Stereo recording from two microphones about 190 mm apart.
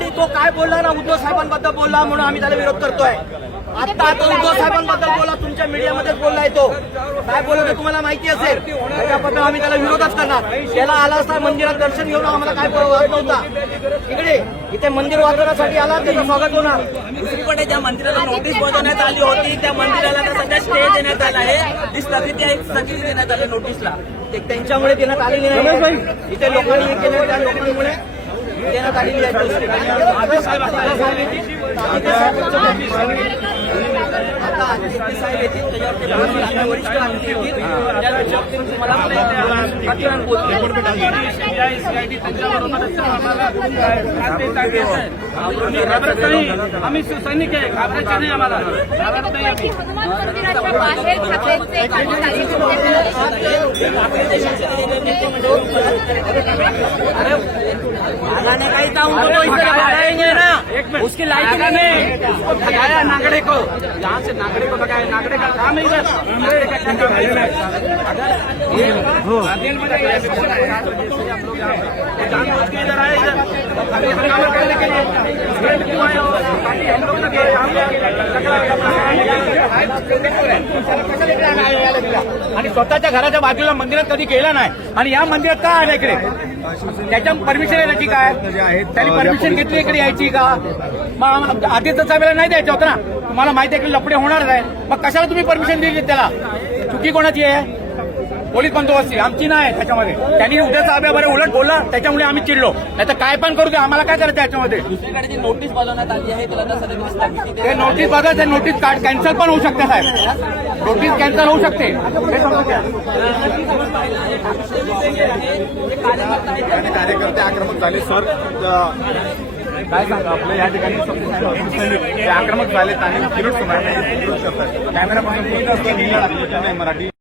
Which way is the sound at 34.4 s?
Centre (ahead or behind).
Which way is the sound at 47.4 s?
Centre (ahead or behind).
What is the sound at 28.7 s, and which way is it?
Speech, centre (ahead or behind).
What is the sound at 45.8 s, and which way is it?
Speech, 10° right (ahead or behind).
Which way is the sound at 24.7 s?
10° left (ahead or behind).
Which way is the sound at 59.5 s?
10° left (ahead or behind).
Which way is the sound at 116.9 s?
20° left (ahead or behind).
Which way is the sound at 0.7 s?
Centre (ahead or behind).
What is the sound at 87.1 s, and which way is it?
A man's voice, 5° right (ahead or behind).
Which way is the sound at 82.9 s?
Centre (ahead or behind).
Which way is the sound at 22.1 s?
15° left (ahead or behind).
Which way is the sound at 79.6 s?
55° left (ahead or behind).